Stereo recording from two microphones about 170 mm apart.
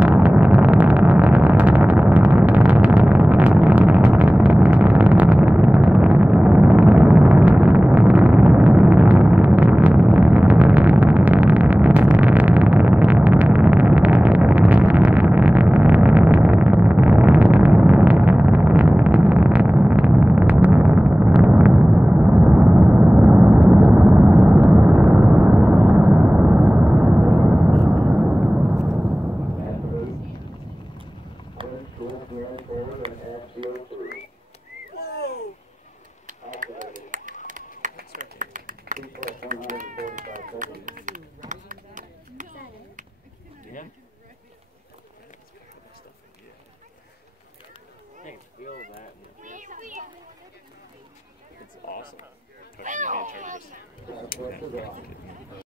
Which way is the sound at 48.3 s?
50° left (ahead or behind).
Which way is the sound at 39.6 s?
50° right (ahead or behind).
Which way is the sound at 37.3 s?
50° right (ahead or behind).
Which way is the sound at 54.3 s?
65° left (ahead or behind).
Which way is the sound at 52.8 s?
45° right (ahead or behind).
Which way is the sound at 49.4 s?
50° right (ahead or behind).